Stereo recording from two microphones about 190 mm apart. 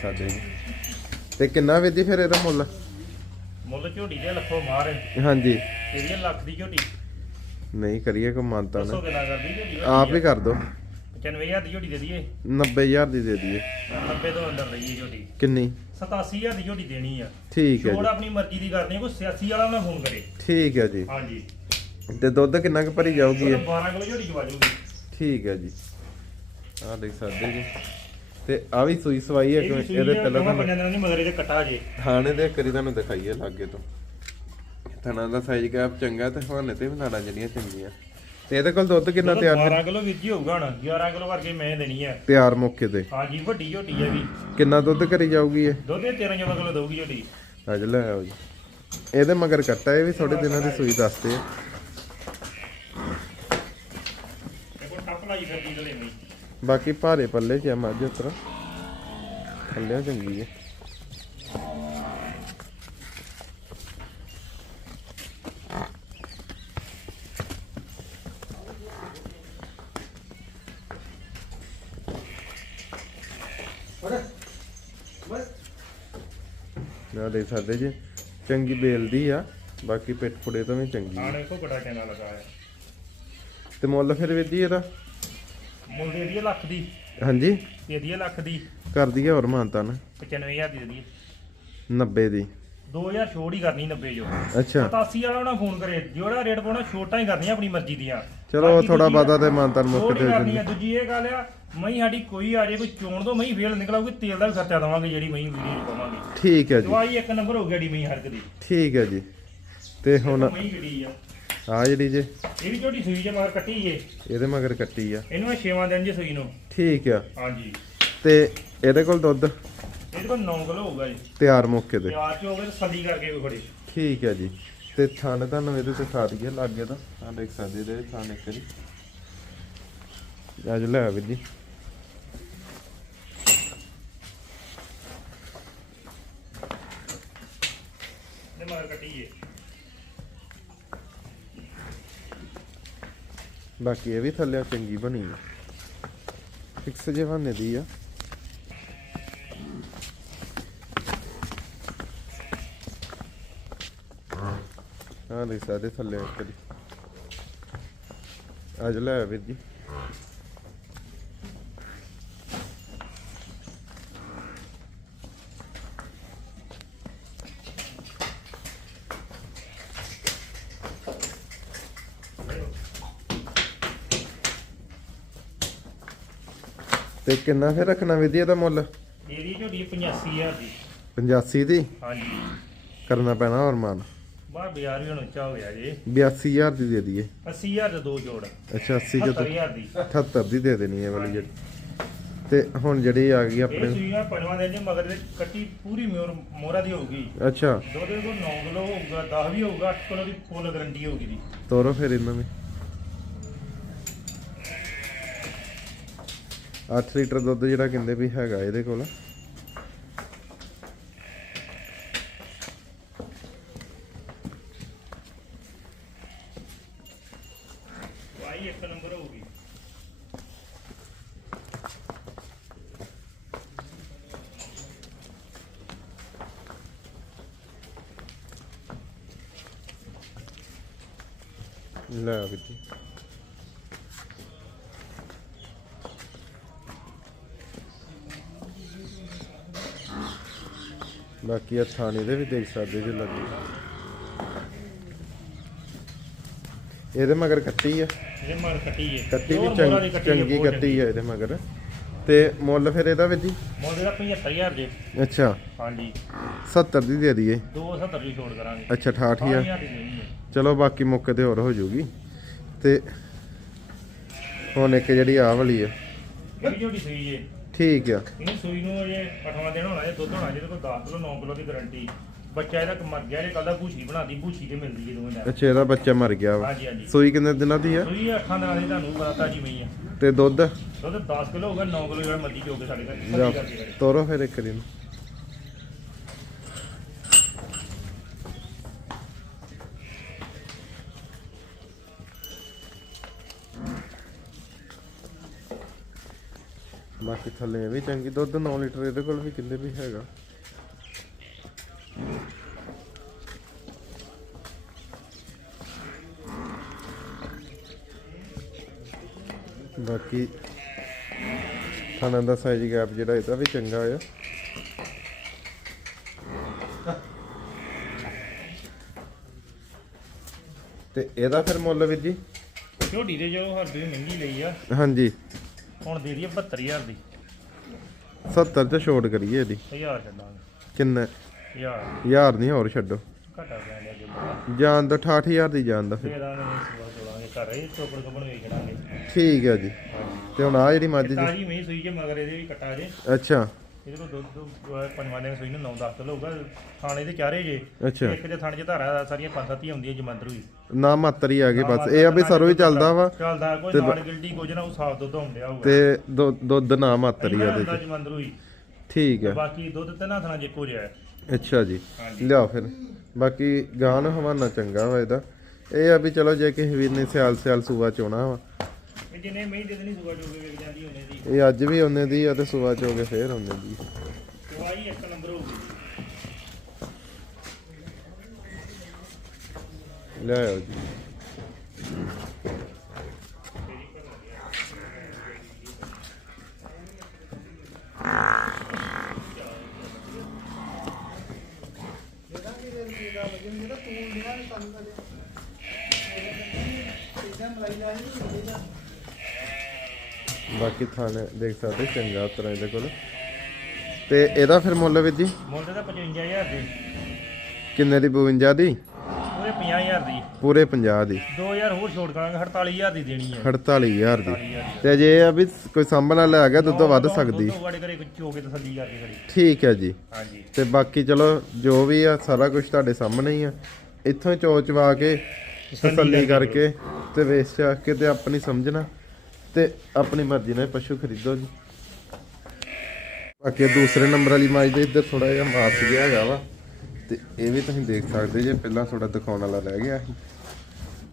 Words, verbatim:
ਸਾਡੇ ਤੇ ਕਿੰਨਾ ਵੇਦੀ ਫਿਰ ਇਹਦਾ ਮੁੱਲ ਮੁੱਲ ਝੋਟੀ ਦੇ ਲੱਖੋਂ ਮਾਰ ਹਾਂਜੀ ਇਹਦੀ ਲੱਖ ਦੀ ਝੋਟੀ ਨਹੀਂ ਕਰੀਏ ਕੋ ਮੰਨਤਾ ਨਾ ਆਪ ਹੀ ਕਰ ਦੋ ਪਚਾਨਵੇਂ ਹਜ਼ਾਰ ਦੀ ਝੋਟੀ ਦੇ ਦਈਏ ਨੱਬੇ ਹਜ਼ਾਰ ਦੀ ਦੇ ਦਈਏ ਨੱਬੇ ਤੋਂ ਅੰਦਰ ਲਈਏ ਝੋਟੀ ਕਿੰਨੀ ਸਤਾਸੀ ਹਜ਼ਾਰ ਦੀ ਝੋਟੀ ਦੇਣੀ ਆ ਠੀਕ ਹੈ ਛੋੜ ਆਪਣੀ ਮਰਜ਼ੀ ਦੀ ਕਰਦੇ ਕੋਈ ਛਿਆਸੀ ਵਾਲਾ ਨਾ ਫੋਨ ਕਰੇ ਠੀਕ ਹੈ ਜੀ ਹਾਂਜੀ ਤੇ ਦੁੱਧ ਕਿੰਨਾ ਕੁ ਭਰੀ ਜਾਊਗੀ ਇਹ ਬਾਰਾਂ ਕਿਲੋ ਝੋਟੀ ਚਵਾ ਜੂਗੀ ਠੀਕ ਹੈ ਜੀ ਆਹ ਦੇਖ ਸਕਦੇ ਜੀ ਤੇ ਆ ਵੀ ਸੂਈ ਸਵਾਈ ਹੈ ਕਿਉਂਕਿ ਇਹਦੇ ਪਹਿਲਾਂ ਤਾਂ ਪੰਜਾਂ ਦਿਨਾਂ ਦੀ ਮਗਰੇ ਤੇ ਕੱਟਾ ਜੇ ਥਾਣੇ ਦੇ ਕਰੀ ਤੁਹਾਨੂੰ ਦਿਖਾਈਏ ਲਾਗੇ ਤੋਂ ਥਣਾ ਦਾ ਸਾਈਜ਼ ਗੈਪ ਚੰਗਾ ਤੇ ਹਵਾਨੇ ਤੇ ਵੀ ਨਾੜਾਂ ਜਿਹੜੀਆਂ ਚੰਗੀਆਂ ਤੇ ਇਹਦੇ ਕੋਲ ਦੁੱਧ ਕਿੰਨਾ ਤਿਆਰ ਬਾਰਾਂ ਕਿਲੋ ਵਿੱਚ ਹੀ ਹੋਊਗਾ ਹੁਣ ਗਿਆਰਾਂ ਕਿਲੋ ਵਰਗੇ ਮੈਂ ਦੇਣੀ ਆ ਤਿਆਰ ਮੌਕੇ ਤੇ ਹਾਂਜੀ ਵੱਡੀ ਝੋਟੀ ਆ ਵੀ ਕਿੰਨਾ ਦੁੱਧ ਕਰੀ ਜਾਊਗੀ ਇਹ ਦੁੱਧ ਤੇਰਾਂ ਚੌਦਾਂ ਕਿਲੋ ਦਊਗੀ ਝੋਟੀ ਅੱਜ ਲੈ ਆਓ ਜੀ ਇਹਦੇ ਮਗਰ ਕੱਟਾ ਇਹ ਵੀ ਥੋੜੇ ਦਿਨਾਂ ਦੀ ਸੂਈ ਦੱਸਦੇ ਆ ਬਾਕੀ ਭਾਰੇ ਪੱਲੇ ਚ ਮੱਝ ਉਤਰ ਪੱਲੇ ਚੰਗੀ ਹੈ ਨਾ ਦੇਖ ਸਕਦੇ ਜੀ ਚੰਗੀ ਬੇਲਦੀ ਆ ਬਾਕੀ ਪਿੱਠ ਪੁੜੇ ਤੋਂ ਵੀ ਚੰਗੀ ਆ ਦੇਖੋ ਬੜਾ ਕਹਿਣਾ ਲੱਗਾ ਹੈ ਤੇ ਮੁੱਲ ਫਿਰ ਵੇਦੀ ਇਹਦਾ ਮੁੱਲ ਦੇ ਦਈਏ ਲੱਖ ਦੀ ਹਾਂਜੀ ਦੇ ਦਈਏ ਲੱਖ ਦੀ ਕਰ ਦਈਏ ਹੋਰ ਮਾਨਤਾ ਨਾ ਪਚਾਨਵੇਂ ਹਜ਼ਾਰ ਦੀ ਦੇ ਦਈਏ ਨੱਬੇ ਦੀ ਦੋ ਹਜ਼ਾਰ ਛੋੜ ਹੀ ਕਰਨੀ ਨੱਬੇ ਜੋ ਅੱਛਾ ਸਤਾਸੀ ਵਾਲਾ ਉਹਨਾਂ ਫੋਨ ਕਰੇ ਜਿਹੜਾ ਰੇਟ ਪਾਉਣਾ ਛੋਟਾਂ ਹੀ ਕਰਨੀਆਂ ਆਪਣੀ ਮਰਜ਼ੀ ਦੀਆਂ ਚਲੋ ਥੋੜਾ ਬਾਦਾ ਤੇ ਮਾਨਤਾ ਮੁੱਕ ਤੇ ਕਰਨੀ ਆ ਦੂਜੀ ਇਹ ਗੱਲ ਆ ਮਹੀਂ ਸਾਡੀ ਕੋਈ ਆ ਜੇ ਕੋਈ ਚੋਣ ਤੋਂ ਮਹੀਂ ਫੇਲ ਨਿਕਲਾਉਗੀ ਤੇਲ ਦਾ ਵੀ ਖਰਚਾ ਦਵਾਂਗੇ ਜਿਹੜੀ ਮਹੀਂ ਵੀਡੀਓ ਚ ਪਾਵਾਂਗੇ ਠੀਕ ਹੈ ਜੀ ਦਵਾਈ ਇੱਕ ਨੰਬਰ ਹੋ ਗਿਆ ਡੀ ਮਹੀਂ ਹਰਕ ਦੀ ਠੀਕ ਹੈ ਜੀ ਤੇ ਹੁਣ ਮਹੀਂ ਗੱਡੀ ਆ ਆ ਜਿਹੜੀ ਜੇ ਇਹ ਵੀ ਝੋਟੀ ਸੂਈ ਜੇ ਮਗਰ ਕੱਟੀ ਏ ਇਹਦੇ ਮਗਰ ਕੱਟੀ ਆ ਇਹਨੂੰ ਛੇਵਾਂ ਦਿਨ ਜੇ ਸੂਈ ਨੂੰ ਠੀਕ ਆ ਹਾਂਜੀ ਤੇ ਇਹਦੇ ਕੋਲ ਦੁੱਧ ਇਹਦੇ ਕੋਲ ਨੌ ਕਿਲੋ ਹੋਊਗਾ ਜੀ ਤਿਆਰ ਮੌਕੇ ਤੇ ਤਿਆਰ ਚ ਹੋਵੇ ਸਲੀ ਕਰਕੇ ਬੜੀ ਠੀਕ ਹੈ ਜੀ ਤੇ ਥਣ ਤੁਹਾਨੂੰ ਇਹਦੇ ਤੇ ਖਾ ਦਈਏ ਲੱਗੇ ਤਾਂ ਆ ਦੇਖ ਸਕਦੇ ਇਹਦੇ ਥਣ ਇੱਕ ਵਾਰੀ ਅੱਜ ਲੈ ਵੀ ਜੀ ਨੇ ਮਗਰ ਕੱਟੀ ਏ ਬਾਕੀ ਇਹ ਵੀ ਥੱਲੇ ਚੰਗੀ ਬਣੀ ਹੈ ਫਿਕਸ ਜਵਾਨੇ ਦੀ ਆ ਹਾਂ ਦੇਖ ਸਕਦੇ ਥੱਲੇ ਕਰੀ ਅੱਜ ਲੈ ਵੀਰ ਜੀ ਤੇ ਕਿੰਨਾ ਫਿਰ ਰੱਖਣਾ ਵੀਰ ਜੀ ਇਹਦਾ ਮੁੱਲ ਇਹਦੀ ਝੋਟੀ ਪਚਾਸੀ ਹਜ਼ਾਰ ਦੀ ਪਚਾਸੀ ਦੀ ਹਾਂਜੀ ਕਰਨਾ ਪੈਣਾ ਹੋਰ ਮਾਨ ਬਾਹਰ ਬਾਜ਼ਾਰ ਵੀ ਹੁਣ ਉੱਚਾ ਹੋ ਗਿਆ ਜੀ ਬਿਆਸੀ ਹਜ਼ਾਰ ਦੀ ਦੇ ਦਈਏ ਅੱਸੀ ਹਜ਼ਾਰ ਦੇ ਦੋ ਜੋੜ ਅੱਛਾ ਅੱਸੀ ਜਦੋਂ ਅਠੱਤਰ ਦੀ ਦੇ ਦੇਣੀ ਹੈ ਵਾਲੀ ਜਿਹੜੀ ਤੇ ਹੁਣ ਜਿਹੜੀ ਆ ਗਈ ਆਪਣੇ ਇਹ ਸੂਈਆਂ ਪੰਜਵਾਂ ਦਿਨ ਜੇ ਮਗਰ ਦੇ ਕੱਟੀ ਪੂਰੀ ਮੋਹਰਾ ਦੀ ਹੋਊਗੀ ਅੱਛਾ ਦੁੱਧ ਕੋਲ ਨੌ ਕਿਲੋ ਹੋਊਗਾ ਦਸ ਵੀ ਹੋਊਗਾ ਅੱਠ ਕਿਲੋ ਦੀ ਫੁੱਲ ਗਰੰਟੀ ਹੋਊਗੀ ਜੀ ਤੋਰੋ ਫਿਰ ਇਹਨਾਂ ਵੀ ਅੱਠ ਲੀਟਰ ਦੁੱਧ ਜਿਹੜਾ ਕਹਿੰਦੇ ਵੀ ਹੈਗਾ ਇਹਦੇ ਕੋਲ ਵਾਈ ਇੱਕ ਨੰਬਰ ਹੋਊਗੀ ਲੈ ਵੀ ਜੀ ਬਾਕੀ ਆ ਥਾਣੇ ਦੇ ਵੀ ਦੇਖ ਸਕਦੇ ਜੀ ਲੱਗੀ ਇਹਦੇ ਮਗਰ ਕੱਟੀ ਆ ਇਹਦੇ ਮਗਰ ਕੱਟੀ ਹੈ ਕੱਟੀ ਵੀ ਚੰਗੀ ਕੱਟੀ ਹੈ ਇਹਦੇ ਮਗਰ ਤੇ ਮੁੱਲ ਫਿਰ ਇਹਦਾ ਵੀ ਜੀ ਮੁੱਲ ਇਹਦਾ ਪਝੱਤਰ ਹਜ਼ਾਰ ਜੀ ਅੱਛਾ ਹਾਂਜੀ ਸੱਤਰ ਦੀ ਦੇ ਦਈਏ ਦੋ ਸੱਤਰ ਦੀ ਛੋੜ ਕਰਾਂਗੇ ਅੱਛਾ ਅਠਾਹਠ ਹਜ਼ਾਰ ਚਲੋ ਬਾਕੀ ਮੌਕੇ ਤੇ ਹੋਰ ਹੋ ਜਾਊਗੀ ਤੇ ਹੁਣ ਇੱਕ ਜਿਹੜੀ ਆਹ ਵਾਲੀ ਆ ਇਹ ਜੋੜੀ ਸਹੀ ਹੈ ਠੀਕ ਆ ਇਹਨੂੰ ਸੂਈ ਨੂੰ ਜੇ ਅੱਠਵਾਂ ਦਿਨ ਹੋਣਾ ਜੇ ਦੁੱਧ ਹੋਣਾ ਜਿਹਦੇ ਕੋਲ ਦਸ ਕਿਲੋ ਨੌ ਕਿਲੋ ਦੀ ਗਾਰੰਟੀ ਬੱਚਾ ਇਹਦਾ ਮਰ ਗਿਆ ਜੇ ਕੱਲ ਦਾ ਭੂਸ਼ੀ ਬਣਾਦੀ ਭੂਸ਼ੀ ਤੇ ਮਿਲਦੀ ਜੇ ਦੋਵੇਂ ਲੈ ਅੱਛਾ ਇਹਦਾ ਬੱਚਾ ਮਰ ਗਿਆ ਵਾ ਹਾਂਜੀ ਹਾਂਜੀ ਸੂਈ ਕਿੰਨੇ ਦਿਨਾਂ ਦੀ ਆ ਸੂਈ ਅੱਠਾਂ ਦਿਨਾਂ ਦੀ ਤੁਹਾਨੂੰ ਪਤਾ ਤਾਜੀ ਮਈ ਆ ਤੇ ਦੁੱਧ ਦੁੱਧ ਦਸ ਕਿਲੋ ਹੋਗਾ ਨੌ ਕਿਲੋ ਜਿਹੜਾ ਮਰਜੀ ਚੋਕੇ ਸਾਡੇ ਘਰ ਤੋਰੋ ਫਿਰ ਇੱਕ ਦਿਨ ਬਾਕੀ ਥੱਲੇ ਵੀ ਚੰਗੀ ਦੁੱਧ ਨੌ ਲੀਟਰ ਇਹਦੇ ਕੋਲ ਵੀ ਕਿੰਨੇ ਵੀ ਹੈਗਾ ਬਾਕੀ ਖਾਣਾ ਦਾ ਸਾਈਜ਼ ਗੈਪ ਜਿਹੜਾ ਇਹਦਾ ਵੀ ਚੰਗਾ ਆ ਤੇ ਇਹਦਾ ਫਿਰ ਮੁੱਲ ਵੀਰ ਜੀ ਝੋਟੀ ਦੇ ਜੋ ਹਰਦੀ ਮਹਿੰਗੀ ਲਈ ਆ ਹਾਂਜੀ ਹੁਣ ਦੇ ਦਈਏ ਬਹੱਤਰ ਹਜ਼ਾਰ ਦੀ ਸੱਤਰ ਤੇ ਛੋਟ ਕਰੀਏ ਇਹਦੀ ਹਜ਼ਾਰ ਛੱਡਾਂਗੇ ਕਿੰਨਾ ਹਜ਼ਾਰ ਹਜ਼ਾਰ ਨਹੀਂ ਹੋਰ ਛੱਡੋ ਘਟਾ ਪੈਣੇ ਜਾਨ ਦਾ ਅਠਾਹਠ ਹਜ਼ਾਰ ਦੀ ਜਾਨ ਦਾ ਫਿਰ ਠੀਕ ਹੈ ਜੀ ਤੇ ਹੁਣ ਆ ਜਿਹੜੀ ਮੱਝ ਜੀ ਤਾਜੀ ਮਹੀਂ ਸੂਈ ਜੇ ਮਗਰ ਇਹਦੇ ਵੀ ਕੱਟਾ ਜੇ ਅੱਛਾ ਇਹਦੇ ਕੋਲ ਦੁੱਧ ਪੰਜਵਾਂ ਦਿਨ ਸੂਈ ਨੂੰ ਨੌ ਦਸ ਕਿਲੋ ਹੋਊਗਾ ਥਾਣੇ ਦੇ ਚਾਰੇ ਜੇ ਅੱਛਾ ਇੱਕ ਜੇ ਥਾਣੇ ਚ ਧਾਰਾ ਸਾਰੀਆਂ ਪੰਜ ਸੱਤ ਹੀ ਆਉਂਦੀਆਂ ਜਮੰਦਰ ਵੀ ਨਾ ਮਾਤਰ ਹੀ ਆ ਗਏ ਬਸ ਇਹ ਆ ਵੀ ਸਰੋਂ ਹੀ ਚੱਲਦਾ ਵਾ ਚੱਲਦਾ ਕੋਈ ਨਾਲ ਗਿਲਡੀ ਕੁਝ ਨਾ ਉਹ ਸਾਫ ਦੁੱਧ ਹੁੰਦਿਆ ਹੋਊਗਾ ਤੇ ਦੁੱਧ ਨਾ ਮਾਤਰ ਹੀ ਆ ਦੇ ਜਮੰਦਰ ਹੀ ਠੀਕ ਹੈ ਬਾਕੀ ਦੁੱਧ ਤੇ ਨਾ ਥਾਣਾ ਜੇ ਇੱਕੋ ਜਿਹਾ ਅੱਛਾ ਜੀ ਲਿਆਓ ਫਿਰ ਬਾਕੀ ਗਾਂ ਹਵਾਨਾ ਚੰਗਾ ਵਾ ਇਹਦਾ ਇਹ ਆ ਵੀ ਚਲੋ ਜੇ ਕਿਸੇ ਵੀਰ ਨੇ ਸਿਆਲ ਸਿਆਲ ਸੂਆ ਚੋਣਾ ਵਾ ਜਿੰਨੇ ਮਹੀਂ ਦੇ ਨਹੀਂ ਸੂਆ ਚੋਗੇ ਵੇਖ ਜਾਂਦੀ ਉਹਨੇ ਦੀ ਇਹ ਅੱਜ ਵੀ ਉਹਨੇ ਦੀ ਆ ਤੇ ਸੂਆ ਚੋਗੇ ਫੇਰ ਉਹਨੇ ਦੀ ਸਵਾਈ ਇੱਕ ਨੰਬਰ ਹੋਊਗੀ ਲੈ ਆਓ ਜੀ ਬਾਕੀ ਥਾਣੇ ਦੇਖ ਸਕਦੇ ਚੰਗਾ ਉਤਰਾ ਇਹਦੇ ਕੋਲ ਤੇ ਇਹਦਾ ਫਿਰ ਮੁੱਲ ਵੀਰ ਜੀ ਮੁੱਲ ਦਾ ਪਚਵੰਜਾ ਹਜ਼ਾਰ ਦੀ ਕਿੰਨੇ ਦੀ ਬਵੰਜਾ ਦੀ ਪੂਰੇ ਪੰਜਾਹ ਹਜ਼ਾਰ ਦੀ ਪੂਰੇ ਪੰਜਾਹ ਦੀ ਦੋ ਹਜ਼ਾਰ ਹੋਰ ਛੋੜ ਕਰਾਂਗੇ ਅੜਤਾਲੀ ਹਜ਼ਾਰ ਦੀ ਦੇਣੀ ਹੈ ਅੜਤਾਲੀ ਹਜ਼ਾਰ ਦੀ ਤੇ ਜੇ ਇਹ ਆ ਵੀ ਕੋਈ ਸਾਂਭਣ ਵਾਲਾ ਆ ਗਿਆ ਦੁੱਧ ਵੱਧ ਸਕਦੀ ਠੀਕ ਹੈ ਜੀ ਹਾਂਜੀ ਤੇ ਬਾਕੀ ਚਲੋ ਜੋ ਵੀ ਆ ਸਾਰਾ ਕੁਝ ਤੁਹਾਡੇ ਸਾਹਮਣੇ ਹੀ ਆ ਇੱਥੋਂ ਚੋ ਚਵਾ ਕੇ ਤਸੱਲੀ ਕਰਕੇ ਤੇ ਵੇਚ ਕੇ ਤੇ ਆਪਣੀ ਸਮਝਣਾ ਤੇ ਆਪਣੀ ਮਰਜ਼ੀ ਨਾਲ ਪਸ਼ੂ ਖਰੀਦੋ ਜੀ ਬਾਕੀ ਦੂਸਰੇ ਨੰਬਰ ਵਾਲੀ ਮੱਝ ਦੇ ਇੱਧਰ ਥੋੜਾ ਜਿਹਾ ਮਾਸ ਗਿਆ ਹੈਗਾ ਵਾ ਤੇ ਇਹ ਵੀ ਤੁਸੀਂ ਦੇਖ ਸਕਦੇ ਜੇ ਪਹਿਲਾਂ ਥੋੜਾ ਦਿਖਾਉਣ ਵਾਲਾ ਰਹਿ ਗਿਆ ਸੀ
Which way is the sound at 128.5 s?
Centre (ahead or behind).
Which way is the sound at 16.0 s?
Centre (ahead or behind).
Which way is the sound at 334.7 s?
15° left (ahead or behind).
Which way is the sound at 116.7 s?
10° left (ahead or behind).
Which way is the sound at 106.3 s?
15° left (ahead or behind).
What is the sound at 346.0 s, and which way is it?
Speech, 5° left (ahead or behind).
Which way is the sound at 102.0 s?
5° left (ahead or behind).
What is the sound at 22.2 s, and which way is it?
Speech, 15° left (ahead or behind).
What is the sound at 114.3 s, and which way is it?
A man's voice, 5° left (ahead or behind).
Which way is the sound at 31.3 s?
25° left (ahead or behind).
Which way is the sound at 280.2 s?
10° left (ahead or behind).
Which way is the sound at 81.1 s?
60° left (ahead or behind).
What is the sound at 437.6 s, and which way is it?
A man's voice, 20° left (ahead or behind).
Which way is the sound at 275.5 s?
5° left (ahead or behind).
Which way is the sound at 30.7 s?
50° left (ahead or behind).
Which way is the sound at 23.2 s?
10° left (ahead or behind).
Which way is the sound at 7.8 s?
15° left (ahead or behind).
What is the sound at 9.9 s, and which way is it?
Speech, 15° left (ahead or behind).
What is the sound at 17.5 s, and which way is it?
Speech, 15° left (ahead or behind).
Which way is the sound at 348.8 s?
5° left (ahead or behind).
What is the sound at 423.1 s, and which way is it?
Speech, centre (ahead or behind).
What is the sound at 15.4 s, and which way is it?
Speech, 15° left (ahead or behind).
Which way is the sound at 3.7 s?
Centre (ahead or behind).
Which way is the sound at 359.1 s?
10° left (ahead or behind).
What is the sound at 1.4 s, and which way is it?
Speech, 15° left (ahead or behind).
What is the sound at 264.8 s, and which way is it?
Speech, 10° left (ahead or behind).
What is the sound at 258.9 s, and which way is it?
Speech, 15° left (ahead or behind).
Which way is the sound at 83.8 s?
10° left (ahead or behind).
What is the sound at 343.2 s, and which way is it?
Speech, 15° left (ahead or behind).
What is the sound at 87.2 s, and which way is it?
A man's voice, 15° left (ahead or behind).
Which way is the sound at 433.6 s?
10° left (ahead or behind).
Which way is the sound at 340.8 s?
15° left (ahead or behind).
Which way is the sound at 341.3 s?
70° left (ahead or behind).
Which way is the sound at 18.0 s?
Centre (ahead or behind).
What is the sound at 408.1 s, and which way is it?
A man's voice, 20° left (ahead or behind).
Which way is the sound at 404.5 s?
25° left (ahead or behind).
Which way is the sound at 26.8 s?
Centre (ahead or behind).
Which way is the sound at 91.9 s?
15° left (ahead or behind).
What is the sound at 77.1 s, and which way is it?
A man's voice, 5° left (ahead or behind).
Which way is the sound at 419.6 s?
20° left (ahead or behind).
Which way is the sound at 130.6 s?
Centre (ahead or behind).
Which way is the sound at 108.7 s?
15° left (ahead or behind).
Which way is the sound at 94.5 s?
15° left (ahead or behind).